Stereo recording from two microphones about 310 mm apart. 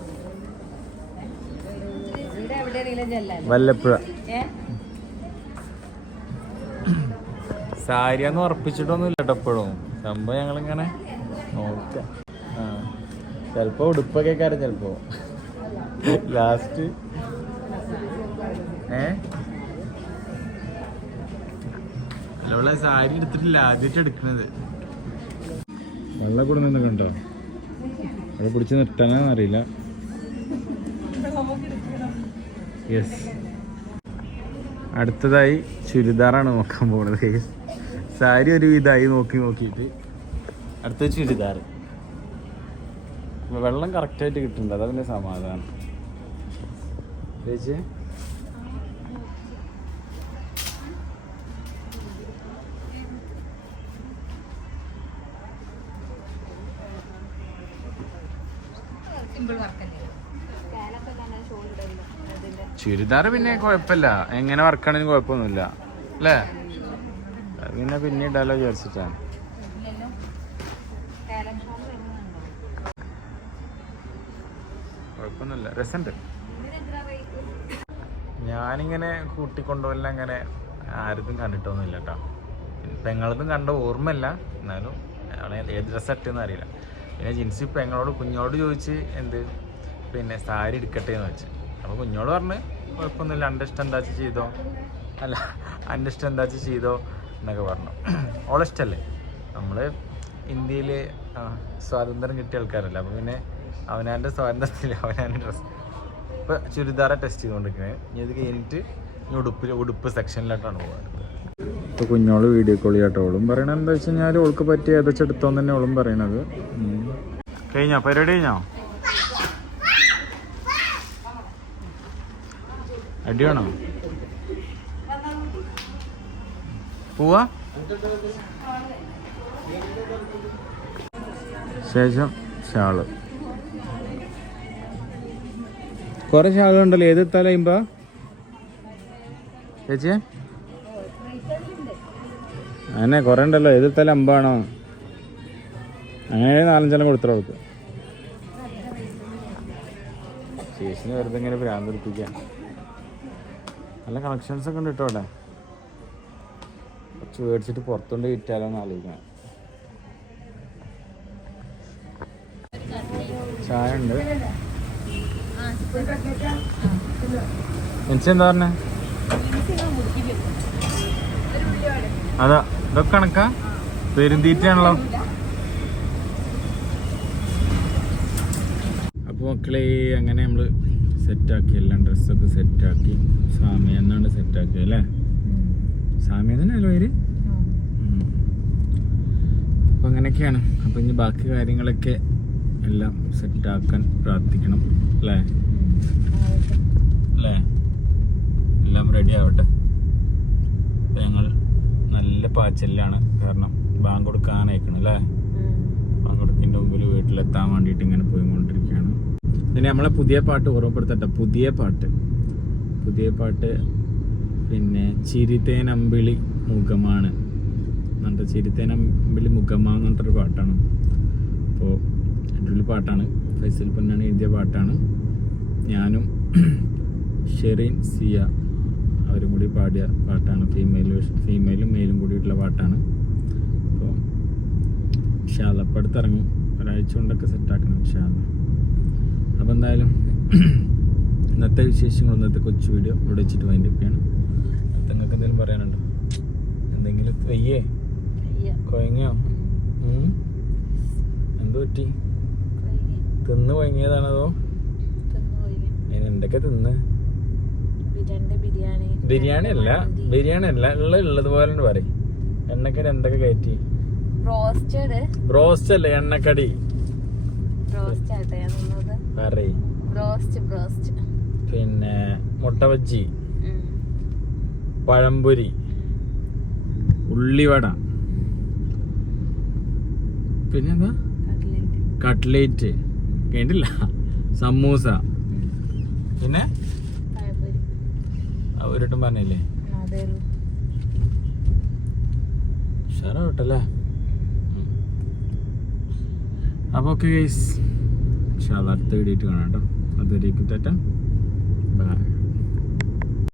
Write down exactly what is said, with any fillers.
വല്ലപ്പുഴ സാരിയാന്ന് ഉറപ്പിച്ചിട്ടൊന്നുമില്ല കേട്ടോ എപ്പോഴും സംഭവം ഞങ്ങളിങ്ങനെ നോക്കാം. ആ ചിലപ്പോ ഉടുപ്പൊക്കെ കാര്യം ചിലപ്പോ ലാസ്റ്റ് ഏ അല്ല സാരി എടുത്തിട്ടില്ല, ആദ്യമായിട്ട് എടുക്കുന്നത്. വെള്ളം കൂടെ നിന്ന് കണ്ടോ, അവിടെ പിടിച്ച് നിർത്താനാന്ന് അറിയില്ല. യെസ്, അടുത്തതായി ചുരിദാറാണ് നോക്കാൻ പോണത്. സാരി ഒരു ഇതായി നോക്കി നോക്കിയിട്ട് അടുത്ത ചുരിദാർ. വെള്ളം കറക്റ്റായിട്ട് കിട്ടുന്നുണ്ട്, അതാ പിന്നെ സമാധാനം. ചേച്ചി ചുരിദാർ പിന്നെ കുഴപ്പമില്ല, എങ്ങനെ വർക്കാണെങ്കിൽ കുഴപ്പമൊന്നുമില്ല അല്ലേ. പിന്നെ പിന്നെ ഇടാലോ വിചാരിച്ചിട്ടാണ്. കുഴപ്പമൊന്നുമില്ല, രസമുണ്ട്. ഞാനിങ്ങനെ കൂട്ടിക്കൊണ്ടുപോല അങ്ങനെ ആരതും കണ്ടിട്ടൊന്നുമില്ല കേട്ടോ. പെങ്ങളതും കണ്ട ഓർമ്മയില്ല, എന്നാലും അവളെ ഏത് ഡ്രസ്സ് ഇട്ടെന്ന് അറിയില്ല. പിന്നെ ജിൻസി പെങ്ങളോട് കുഞ്ഞോട് ചോദിച്ച് എന്ത് പിന്നെ സാരി എടുക്കട്ടെ എന്ന് വെച്ച്. അപ്പോൾ കുഞ്ഞോട് പറഞ്ഞ് കുഴപ്പമൊന്നുമില്ല, എൻ്റെ ഇഷ്ടം എന്താ വെച്ച് ചെയ്തോ, അല്ല എൻ്റെ ഇഷ്ടം എന്താ വെച്ച് ചെയ്തോ എന്നൊക്കെ പറഞ്ഞു. ഓളെ ഇഷ്ടമല്ലേ, നമ്മൾ ഇന്ത്യയിൽ സ്വാതന്ത്ര്യം കിട്ടിയ ആൾക്കാരല്ല. അപ്പോൾ പിന്നെ അവനാൻ്റെ സ്വാതന്ത്ര്യത്തിൽ അവനാൻ്റെ ഡ്രസ്സ്. ഇപ്പോൾ ചുരിദാറെ ടെസ്റ്റ് ചെയ്തുകൊണ്ടിരിക്കുന്നത്. ഇനി ഇത് കഴിഞ്ഞിട്ട് ഇനി ഉടുപ്പ് ഉടുപ്പ് സെക്ഷനിലോട്ടാണ് പോകുന്നത്. ഇപ്പോൾ കുഞ്ഞോള് വീഡിയോ കോൾ ചെയ്യാട്ടോ. ഓളും പറയണത് എന്താ വെച്ച് കഴിഞ്ഞാൽ ഓൾക്ക് പറ്റി ഏതച്ചെടുത്തോന്ന് തന്നെ ഓളും പറയണത്. കഴിഞ്ഞോ പരിപാടി കഴിഞ്ഞോ? അടിയാണോ? പോവാ ശേഷം ഷാള് കുറെ ഷാളുണ്ടല്ലോ. ഏത് എത്താലോ ഇമ്പ ചേച്ചിയെ? അങ്ങനെ കുറെ ഉണ്ടല്ലോ, ഏത് എത്താലും അമ്പാണോ? അങ്ങനെ നാലഞ്ചെണ്ണം കൊടുത്തോ അവൾക്ക്. ചേച്ചിന് വെറുതെ ഇങ്ങനെ ഭ്രാന്തെടുപ്പിക്കാൻ. നല്ല കളക്ഷൻസ് ഒക്കെ ഉണ്ട് കേട്ടോ അവിടെ. കുറച്ച് മേടിച്ചിട്ട് പുറത്തുകൊണ്ട് വിറ്റാലോ എന്ന് ആലോചിക്കണം. ചായ ഉണ്ട്. എനിക്ക് എന്താ പറഞ്ഞ അതാ ഇതൊക്കെ കണക്കാ പെരുന്തീറ്റാണല്ലോ. അപ്പോൾ മക്കളെ അങ്ങനെ നമ്മൾ സെറ്റാക്കി, എല്ലാം ഡ്രസ്സൊക്കെ സെറ്റാക്കി. സാമിയ എന്നാണ് സെറ്റാക്കി അല്ലേ? സാമിയ തന്നെയല്ലോ പേര്. അപ്പം അങ്ങനെയൊക്കെയാണ്. അപ്പം ഇനി ബാക്കി കാര്യങ്ങളൊക്കെ എല്ലാം സെറ്റാക്കാൻ പ്രാർത്ഥിക്കണം അല്ലേ? അല്ലേ? എല്ലാം റെഡി ആവട്ടെ. ഞങ്ങൾ നല്ല പാച്ചലിലാണ്, കാരണം ബാങ്ക് കൊടുക്കാനയക്കണം അല്ലേ? ബാങ്ക് കൊടുക്കിൻ്റെ മുമ്പിൽ വീട്ടിലെത്താൻ വേണ്ടിയിട്ട് ഇങ്ങനെ പോയിക്കൊണ്ടിരിക്കുകയാണ്. പിന്നെ നമ്മളെ പുതിയ പാട്ട് ഓർമ്മപ്പെടുത്തട്ടെ. പുതിയ പാട്ട് പുതിയ പാട്ട് പിന്നെ ചിരിത്തേനമ്പിളി മുഖമാണ് എന്നിട്ട് ചിരിത്തേനമ്പിളി മുഖമാന്ന് പറഞ്ഞിട്ടൊരു പാട്ടാണ്. അപ്പോൾ അടിപൊളി പാട്ടാണ്. ഫൈസൽ പൊന്നാണ് എഴുതിയ പാട്ടാണ്. ഞാനും ഷെറീൻ സിയ അവരും കൂടി പാടിയ പാട്ടാണ്. ഫീമെയിൽ ഫീമെയിലും മെയിലും കൂടിയിട്ടുള്ള പാട്ടാണ്. അപ്പോൾ ഇൻഷാല്ലാ അപ്പോൾ അടുത്തിറങ്ങും. ഒരാഴ്ച കൊണ്ടൊക്കെ സെറ്റാക്കണം ഇൻഷാല്ലാ. അപ്പോൾ എന്തായാലും ഇന്നത്തെ വിശേഷങ്ങൾ, ഇന്നത്തെ കൊച്ചു വീഡിയോ ഇവിടെ വെച്ചിട്ട് വൈൻഡപ്പിയാണ്. നിങ്ങൾക്ക് എന്തെങ്കിലും പറയാനുണ്ടോ? എന്തെങ്കിലും വയ്യേ? കൊയങ്ങിയോ? എന്ത് പറ്റി? തിന്ന് കൊയങ്ങിയതാണതോ? അതിന് എന്തൊക്കെ തിന്ന്? ബിരിയാണി അല്ല ബിരിയാണി അല്ല ഉള്ള ഉള്ളതുപോലെ പറയും. എണ്ണക്കടി എന്തൊക്കെ കയറ്റി? ബ്രോസ്റ്റ് അല്ലേ എണ്ണക്കടി? പിന്നെ മുട്ട ബജ്ജി, പഴംപൊരി, ഉള്ളിവട, പിന്നെന്താ കട്ട്ലേറ്റ് കേട്ടില്ല, സമൂസ, പിന്നെ ഒരിട്ടും പറഞ്ഞില്ലേ? ഉഷാറാവട്ടല്ലേ? അപ്പോൾ ഓക്കെ ഗൈസ്, ഇൻഷാല്ലാ അടുത്ത വീഡിയോ കാണാം കേട്ടോ. അതുവരേക്കും ടാറ്റാ, ബൈ.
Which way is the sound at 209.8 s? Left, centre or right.
Centre.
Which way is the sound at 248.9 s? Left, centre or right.
Left.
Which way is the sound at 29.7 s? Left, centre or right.
Centre.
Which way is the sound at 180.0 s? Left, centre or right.
Left.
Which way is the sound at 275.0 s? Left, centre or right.
Centre.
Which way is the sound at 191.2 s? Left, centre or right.
Centre.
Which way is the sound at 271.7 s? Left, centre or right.
Centre.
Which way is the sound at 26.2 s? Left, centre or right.
Left.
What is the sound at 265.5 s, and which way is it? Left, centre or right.
Speech, centre.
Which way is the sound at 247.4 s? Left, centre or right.
Left.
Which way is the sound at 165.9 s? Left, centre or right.
Centre.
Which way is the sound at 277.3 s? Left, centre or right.
Centre.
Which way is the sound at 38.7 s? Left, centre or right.
Right.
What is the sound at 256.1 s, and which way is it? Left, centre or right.
Speech, centre.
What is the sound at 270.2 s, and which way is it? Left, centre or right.
Speech, centre.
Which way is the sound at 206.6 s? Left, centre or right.
Centre.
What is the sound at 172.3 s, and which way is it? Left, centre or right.
Speech, centre.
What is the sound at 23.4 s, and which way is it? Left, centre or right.
A man's voice, right.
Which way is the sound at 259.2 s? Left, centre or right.
Centre.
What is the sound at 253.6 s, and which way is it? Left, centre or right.
Speech, centre.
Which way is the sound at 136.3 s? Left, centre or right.
Left.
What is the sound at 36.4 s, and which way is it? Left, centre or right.
Speech, right.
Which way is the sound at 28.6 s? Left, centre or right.
Left.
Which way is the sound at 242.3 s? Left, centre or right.
Centre.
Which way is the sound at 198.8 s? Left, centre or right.
Centre.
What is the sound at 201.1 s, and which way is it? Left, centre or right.
Speech, centre.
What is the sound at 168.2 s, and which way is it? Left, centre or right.
Speech, centre.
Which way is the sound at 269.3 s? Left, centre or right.
Centre.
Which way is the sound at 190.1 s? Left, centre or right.
Centre.